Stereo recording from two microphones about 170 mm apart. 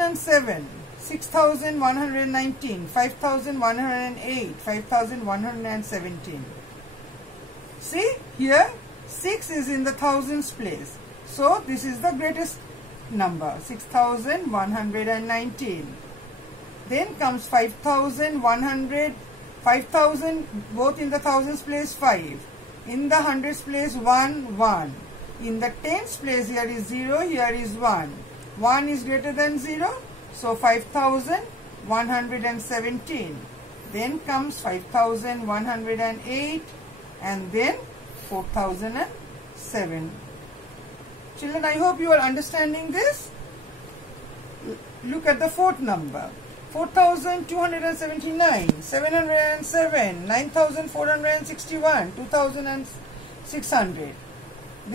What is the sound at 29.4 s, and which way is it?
A woman's voice, 15° left (ahead or behind).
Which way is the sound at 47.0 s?
15° left (ahead or behind).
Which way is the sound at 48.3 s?
30° left (ahead or behind).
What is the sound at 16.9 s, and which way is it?
A woman's voice, 20° left (ahead or behind).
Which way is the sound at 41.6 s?
20° left (ahead or behind).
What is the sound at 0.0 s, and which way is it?
A woman's voice, 15° left (ahead or behind).